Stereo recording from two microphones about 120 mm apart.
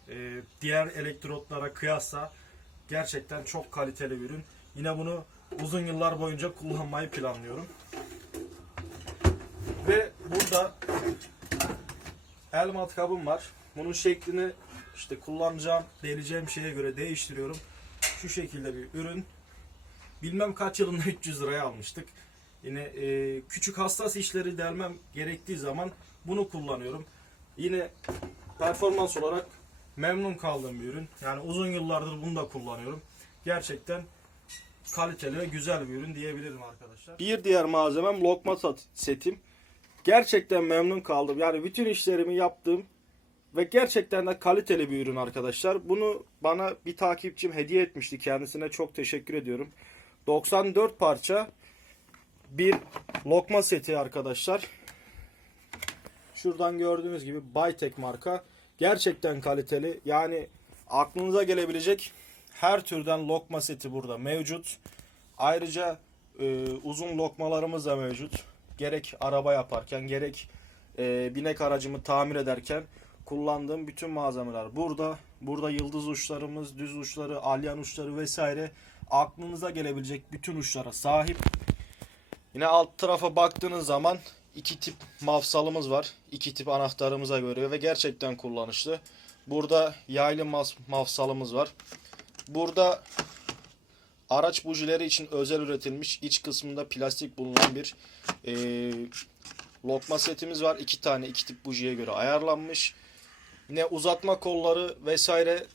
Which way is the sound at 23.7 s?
20° left (ahead or behind).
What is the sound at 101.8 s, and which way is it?
A man's voice, 25° left (ahead or behind).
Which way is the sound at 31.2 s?
20° left (ahead or behind).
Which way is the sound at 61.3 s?
5° left (ahead or behind).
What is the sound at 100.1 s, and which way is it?
A man's voice, 20° left (ahead or behind).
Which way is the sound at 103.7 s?
30° left (ahead or behind).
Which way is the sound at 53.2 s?
20° left (ahead or behind).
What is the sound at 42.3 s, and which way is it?
Speech, 20° left (ahead or behind).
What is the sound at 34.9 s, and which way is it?
Speech, centre (ahead or behind).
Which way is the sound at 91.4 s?
35° left (ahead or behind).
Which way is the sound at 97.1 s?
30° left (ahead or behind).